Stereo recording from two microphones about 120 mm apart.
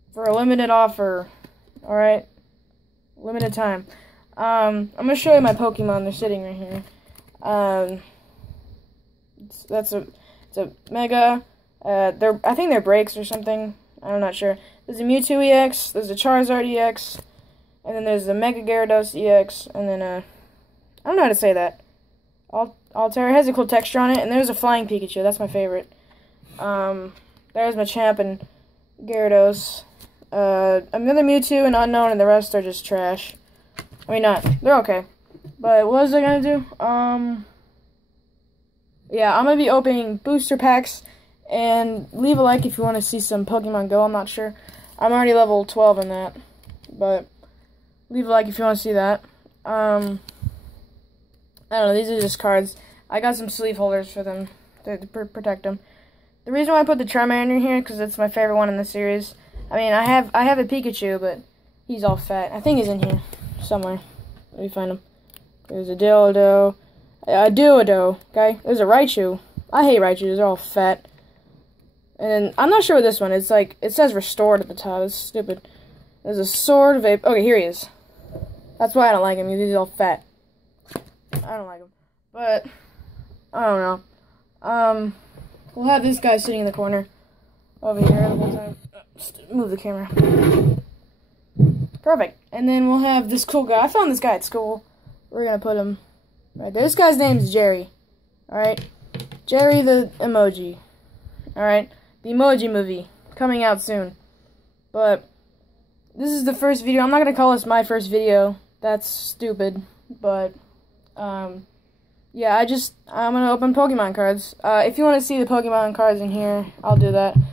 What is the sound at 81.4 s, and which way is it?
Speech, 20° left (ahead or behind).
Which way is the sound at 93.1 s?
45° right (ahead or behind).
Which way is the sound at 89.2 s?
35° right (ahead or behind).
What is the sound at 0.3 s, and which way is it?
Speech, 5° right (ahead or behind).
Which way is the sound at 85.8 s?
55° right (ahead or behind).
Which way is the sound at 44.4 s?
Centre (ahead or behind).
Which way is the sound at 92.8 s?
35° right (ahead or behind).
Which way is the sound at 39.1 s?
10° right (ahead or behind).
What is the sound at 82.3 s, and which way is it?
Speech, 10° left (ahead or behind).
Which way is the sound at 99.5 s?
30° left (ahead or behind).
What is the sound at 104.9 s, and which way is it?
Speech, 10° left (ahead or behind).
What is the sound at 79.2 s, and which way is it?
Speech, 15° left (ahead or behind).